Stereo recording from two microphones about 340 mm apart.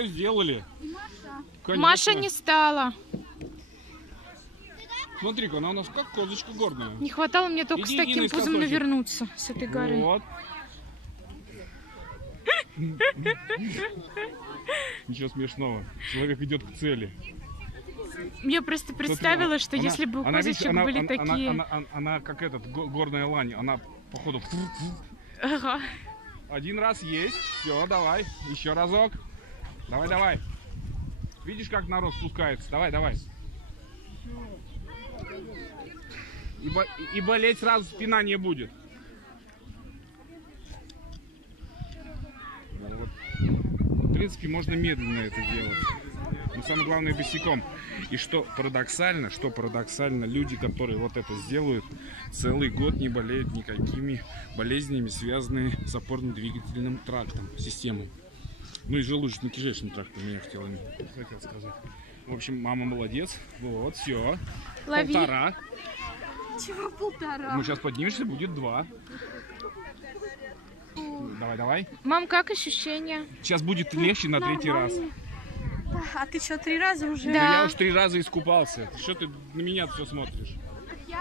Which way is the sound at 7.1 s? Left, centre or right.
Centre.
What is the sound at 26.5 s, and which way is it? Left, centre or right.
Speech, right.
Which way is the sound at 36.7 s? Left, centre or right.
Right.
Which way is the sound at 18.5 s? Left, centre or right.
Centre.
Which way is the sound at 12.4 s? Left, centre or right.
Centre.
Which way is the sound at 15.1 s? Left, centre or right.
Right.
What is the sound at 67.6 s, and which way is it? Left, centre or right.
Speech, centre.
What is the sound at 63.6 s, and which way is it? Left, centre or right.
Speech, right.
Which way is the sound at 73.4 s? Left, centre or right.
Right.